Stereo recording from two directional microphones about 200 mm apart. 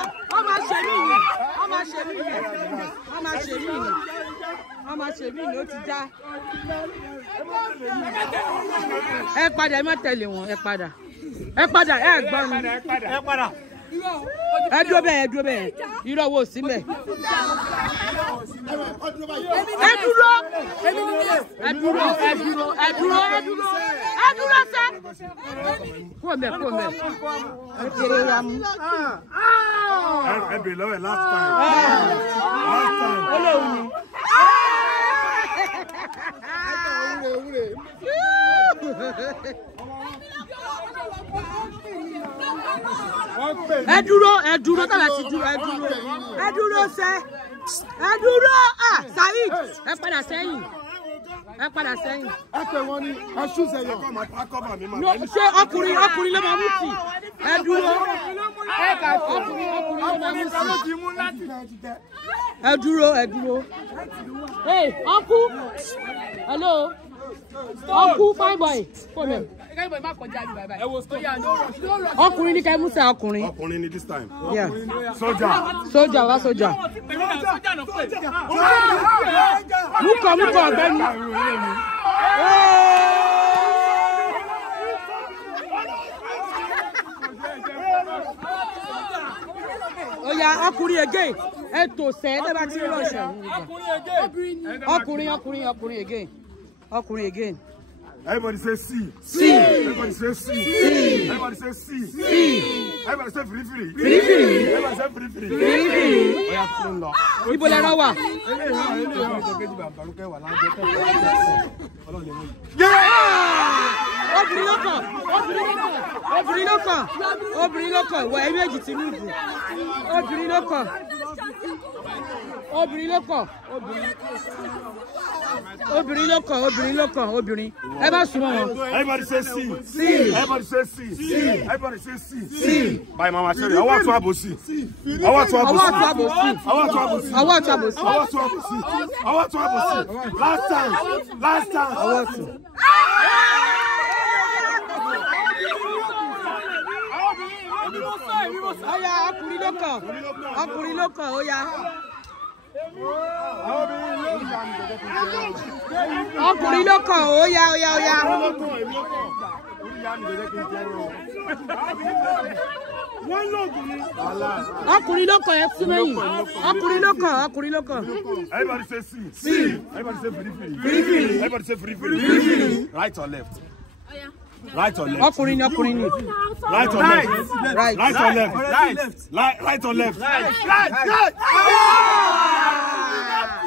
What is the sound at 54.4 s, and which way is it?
Speech, 30° right (ahead or behind).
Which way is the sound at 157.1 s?
15° right (ahead or behind).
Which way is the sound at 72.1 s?
80° right.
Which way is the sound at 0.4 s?
20° right (ahead or behind).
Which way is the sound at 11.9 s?
10° right (ahead or behind).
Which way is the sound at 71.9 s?
20° left (ahead or behind).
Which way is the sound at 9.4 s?
5° left (ahead or behind).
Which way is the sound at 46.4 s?
20° right (ahead or behind).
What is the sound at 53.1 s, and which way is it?
Speech, centre (ahead or behind).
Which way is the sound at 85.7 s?
40° right (ahead or behind).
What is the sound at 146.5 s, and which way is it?
Chatter, centre (ahead or behind).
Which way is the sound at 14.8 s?
5° right (ahead or behind).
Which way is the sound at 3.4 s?
20° right (ahead or behind).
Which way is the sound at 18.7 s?
30° right (ahead or behind).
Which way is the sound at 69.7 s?
Centre (ahead or behind).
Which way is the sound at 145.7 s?
15° left (ahead or behind).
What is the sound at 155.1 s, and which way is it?
Speech, 15° left (ahead or behind).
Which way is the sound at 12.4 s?
55° right (ahead or behind).